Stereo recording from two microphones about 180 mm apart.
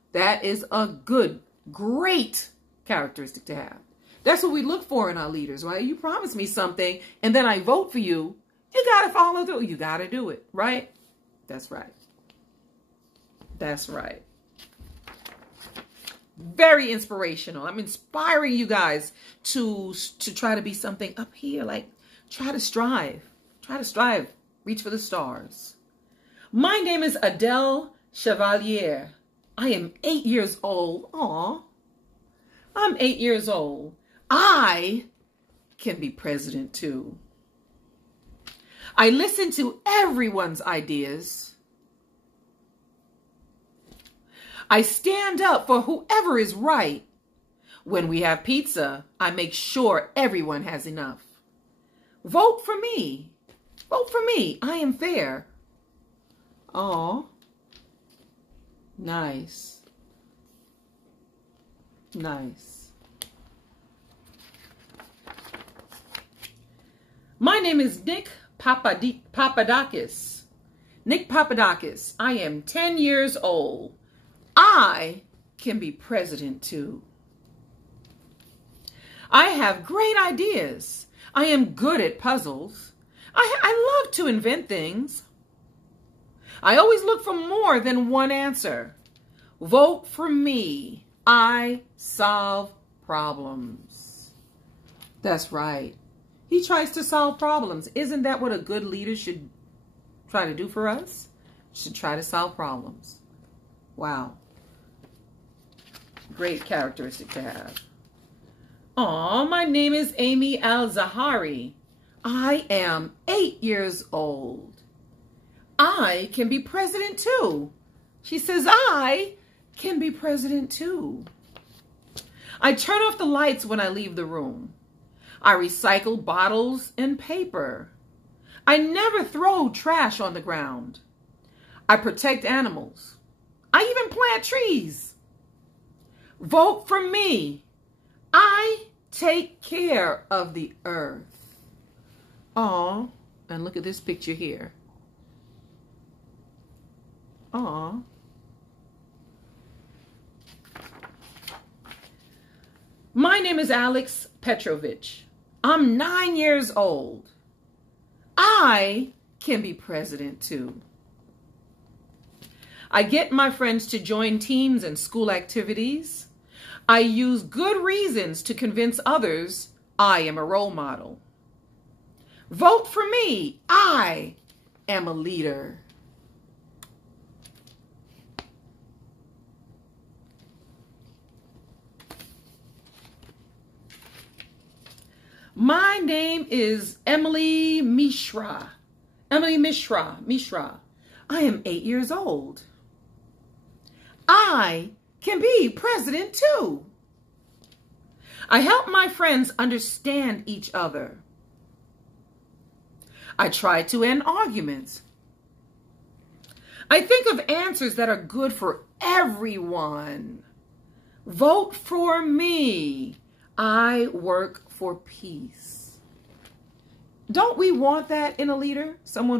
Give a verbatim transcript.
That is a good, great characteristic to have. That's what we look for in our leaders, right? You promise me something and then I vote for you. You got to follow through. You got to do it, right? That's right. That's right. Very inspirational. I'm inspiring you guys to, to try to be something up here. Like, try to strive. Try to strive. Reach for the stars. My name is Adele Chevalier. I am eight years old. Aw. I'm eight years old. I can be president too. I listen to everyone's ideas. I stand up for whoever is right. When we have pizza, I make sure everyone has enough. Vote for me. Vote for me. I am fair. Aw. Nice. Nice. My name is Nick Papadi Papadakis. Nick Papadakis. I am ten years old. I can be president too. I have great ideas. I am good at puzzles. I, I love to invent things. I always look for more than one answer. Vote for me. I solve problems. That's right. He tries to solve problems. Isn't that what a good leader should try to do for us? Should try to solve problems. Wow. Great characteristic to have. Aw, my name is Amy Al-Zahari. I am eight years old. I can be president too. She says, I can be president too. I turn off the lights when I leave the room. I recycle bottles and paper. I never throw trash on the ground. I protect animals. I even plant trees. Vote for me. I take care of the earth. Aw, and look at this picture here. Aw. My name is Alex Petrovich. I'm nine years old. I can be president too. I get my friends to join teams and school activities. I use good reasons to convince others I am a role model. Vote for me. I am a leader. My name is Emily Mishra. Emily Mishra. Mishra. I am eight years old. I can be president too. I help my friends understand each other. I try to end arguments. I think of answers that are good for everyone. Vote for me. I work for peace. Don't we want that in a leader? Someone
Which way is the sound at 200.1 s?
10° left (ahead or behind).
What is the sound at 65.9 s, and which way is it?
Scissors, 15° right (ahead or behind).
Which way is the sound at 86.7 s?
5° left (ahead or behind).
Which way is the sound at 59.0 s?
25° left (ahead or behind).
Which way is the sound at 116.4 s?
10° left (ahead or behind).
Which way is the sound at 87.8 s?
10° left (ahead or behind).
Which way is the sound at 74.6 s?
10° left (ahead or behind).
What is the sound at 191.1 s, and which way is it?
Speech, 10° left (ahead or behind).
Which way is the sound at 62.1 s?
20° left (ahead or behind).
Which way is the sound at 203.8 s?
10° left (ahead or behind).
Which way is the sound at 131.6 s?
5° left (ahead or behind).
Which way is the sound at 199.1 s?
15° right (ahead or behind).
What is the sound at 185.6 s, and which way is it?
Speech, 5° left (ahead or behind).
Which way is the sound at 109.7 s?
5° left (ahead or behind).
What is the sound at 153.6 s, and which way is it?
A woman's voice, 5° left (ahead or behind).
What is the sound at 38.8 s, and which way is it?
A woman's voice, 5° left (ahead or behind).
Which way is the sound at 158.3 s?
10° left (ahead or behind).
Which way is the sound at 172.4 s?
Centre (ahead or behind).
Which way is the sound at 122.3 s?
5° left (ahead or behind).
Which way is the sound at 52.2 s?
5° left (ahead or behind).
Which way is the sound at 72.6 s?
20° right (ahead or behind).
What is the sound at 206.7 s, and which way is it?
A woman's voice, 5° left (ahead or behind).